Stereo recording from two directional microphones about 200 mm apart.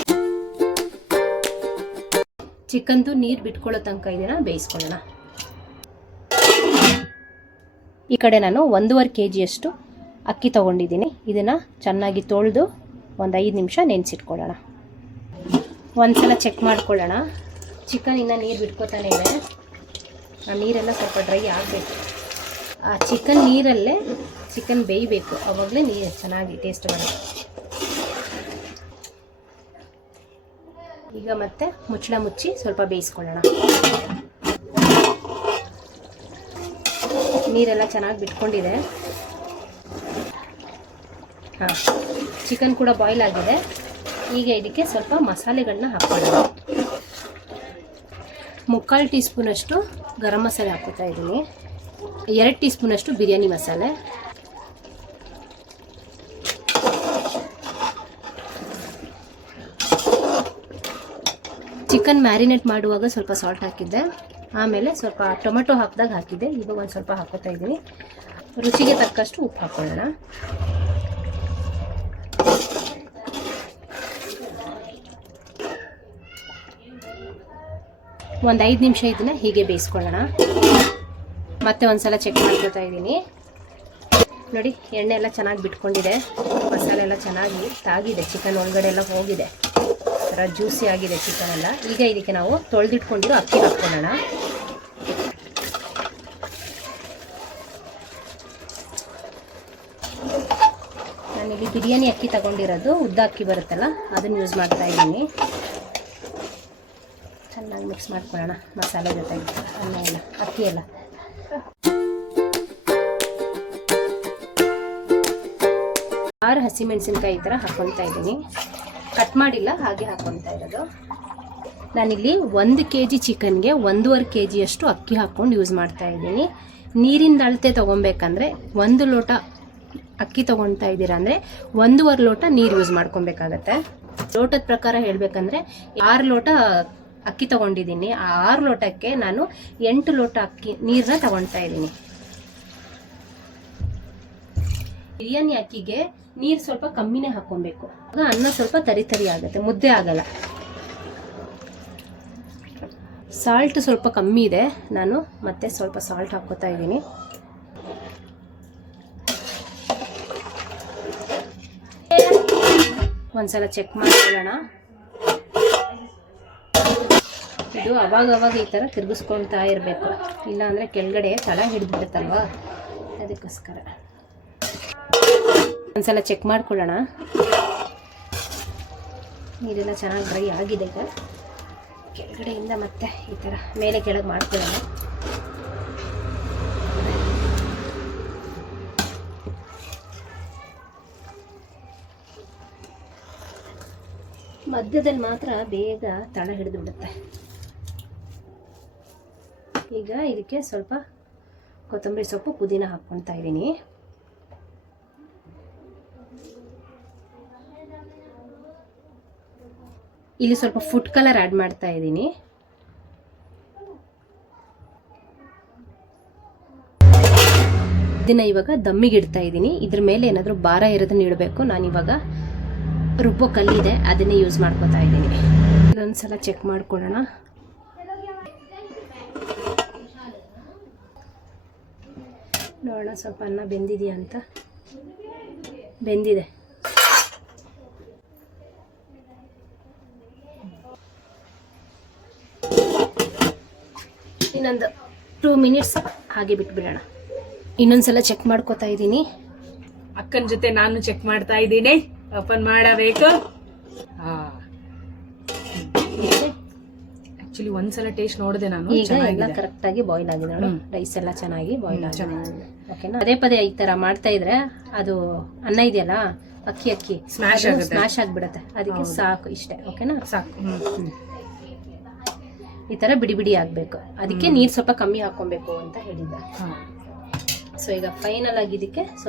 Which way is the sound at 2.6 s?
55° right (ahead or behind).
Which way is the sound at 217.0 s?
Centre (ahead or behind).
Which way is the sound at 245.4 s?
55° right (ahead or behind).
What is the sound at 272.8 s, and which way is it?
A woman's voice, 55° right (ahead or behind).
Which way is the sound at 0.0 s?
Centre (ahead or behind).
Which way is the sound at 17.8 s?
50° right (ahead or behind).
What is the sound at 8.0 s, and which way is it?
A woman's voice, centre (ahead or behind).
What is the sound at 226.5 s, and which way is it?
A woman's voice, 55° right (ahead or behind).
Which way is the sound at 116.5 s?
55° right (ahead or behind).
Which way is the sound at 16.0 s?
35° right (ahead or behind).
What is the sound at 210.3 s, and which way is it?
A woman's voice, 50° right (ahead or behind).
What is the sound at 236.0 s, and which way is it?
A woman's voice, 50° right (ahead or behind).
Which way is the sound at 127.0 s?
50° right (ahead or behind).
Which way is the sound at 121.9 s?
50° right (ahead or behind).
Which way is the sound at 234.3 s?
90° right.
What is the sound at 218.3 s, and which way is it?
A woman's voice, 50° right (ahead or behind).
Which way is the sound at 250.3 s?
50° right (ahead or behind).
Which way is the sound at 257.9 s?
55° right (ahead or behind).